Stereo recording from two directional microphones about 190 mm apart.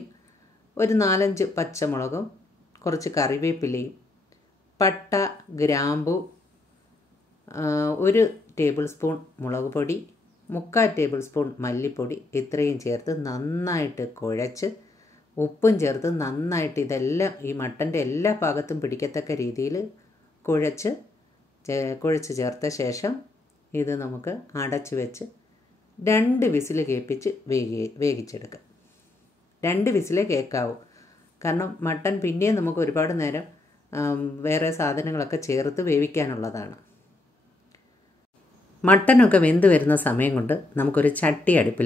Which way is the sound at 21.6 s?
15° left (ahead or behind).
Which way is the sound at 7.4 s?
15° left (ahead or behind).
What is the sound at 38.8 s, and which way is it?
Speech, 5° left (ahead or behind).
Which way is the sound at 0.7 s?
15° left (ahead or behind).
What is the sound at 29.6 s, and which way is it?
Speech, 15° left (ahead or behind).